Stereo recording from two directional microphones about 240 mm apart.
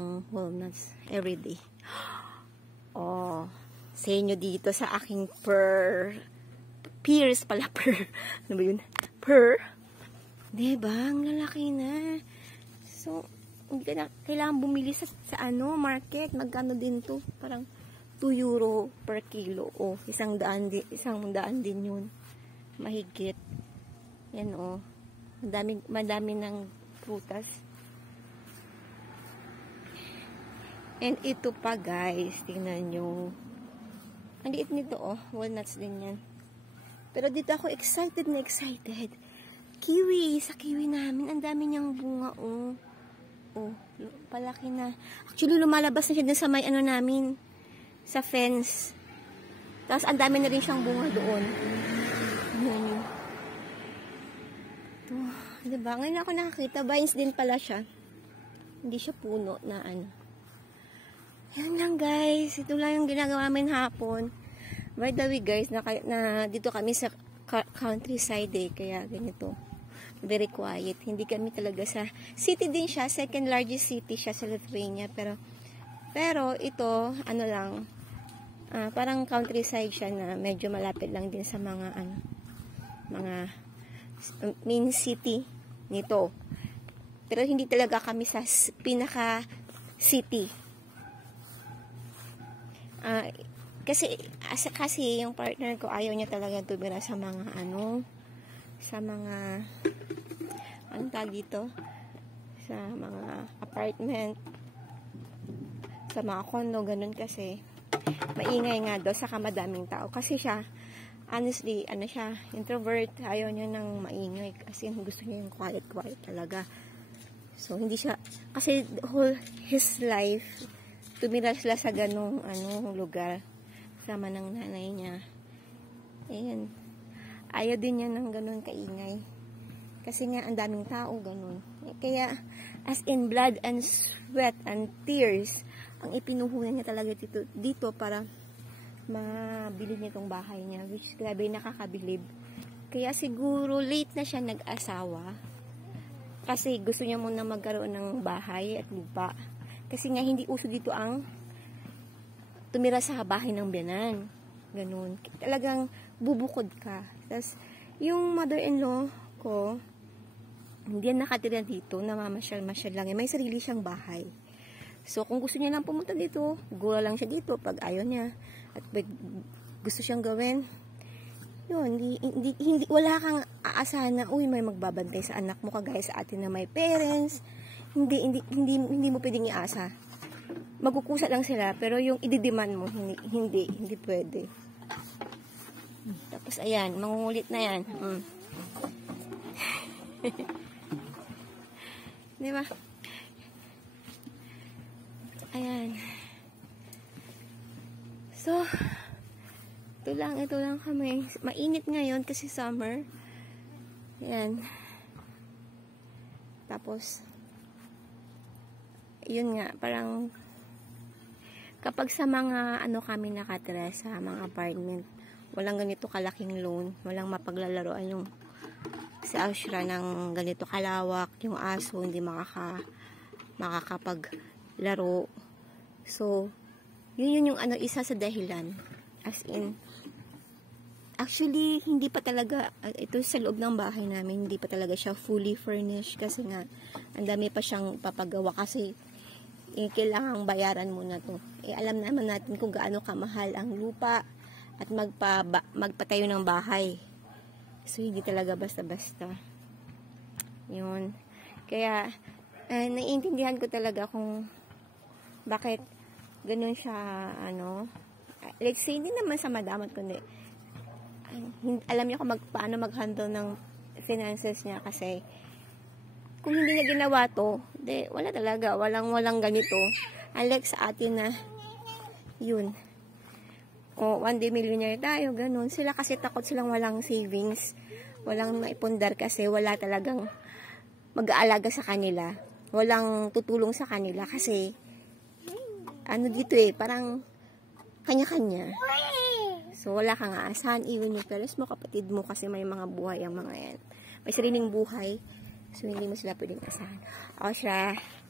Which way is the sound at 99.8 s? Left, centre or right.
Left.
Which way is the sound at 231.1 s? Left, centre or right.
Centre.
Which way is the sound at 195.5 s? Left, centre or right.
Centre.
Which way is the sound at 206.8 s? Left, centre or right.
Centre.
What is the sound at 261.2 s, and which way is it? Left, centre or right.
A woman's voice, centre.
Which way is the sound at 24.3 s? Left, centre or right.
Centre.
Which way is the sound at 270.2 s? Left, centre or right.
Centre.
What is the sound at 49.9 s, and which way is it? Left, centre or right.
A woman's voice, centre.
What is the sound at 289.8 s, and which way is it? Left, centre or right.
A woman's voice, centre.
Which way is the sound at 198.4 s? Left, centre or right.
Centre.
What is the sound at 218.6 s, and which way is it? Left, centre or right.
Music, centre.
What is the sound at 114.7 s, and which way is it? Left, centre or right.
A woman's voice, centre.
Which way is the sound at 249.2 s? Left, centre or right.
Centre.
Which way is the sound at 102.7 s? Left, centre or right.
Centre.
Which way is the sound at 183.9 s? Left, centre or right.
Centre.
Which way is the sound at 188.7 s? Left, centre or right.
Centre.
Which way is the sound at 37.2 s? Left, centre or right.
Centre.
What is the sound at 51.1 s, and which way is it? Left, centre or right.
Speech, left.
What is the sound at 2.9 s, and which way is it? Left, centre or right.
Cat, centre.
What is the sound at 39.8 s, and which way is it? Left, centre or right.
A woman's voice, centre.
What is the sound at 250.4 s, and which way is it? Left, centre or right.
Vehicle, centre.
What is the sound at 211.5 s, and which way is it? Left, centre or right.
A woman's voice, centre.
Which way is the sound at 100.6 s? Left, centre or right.
Centre.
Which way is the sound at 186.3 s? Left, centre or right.
Centre.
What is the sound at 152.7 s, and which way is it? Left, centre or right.
Speech, centre.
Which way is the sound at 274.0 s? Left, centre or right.
Centre.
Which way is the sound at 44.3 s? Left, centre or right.
Centre.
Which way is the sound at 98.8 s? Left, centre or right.
Centre.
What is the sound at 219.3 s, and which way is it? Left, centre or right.
A woman's voice, centre.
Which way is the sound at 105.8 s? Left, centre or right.
Centre.